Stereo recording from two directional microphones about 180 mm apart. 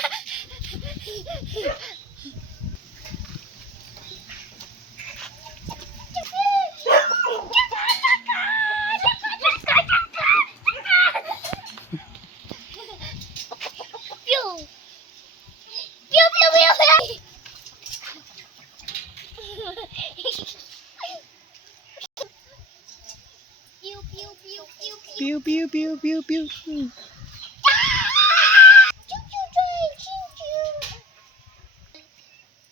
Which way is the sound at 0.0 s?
Centre (ahead or behind).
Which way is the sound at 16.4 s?
25° left (ahead or behind).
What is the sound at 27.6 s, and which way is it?
Screaming, 10° left (ahead or behind).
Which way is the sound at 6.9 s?
65° left (ahead or behind).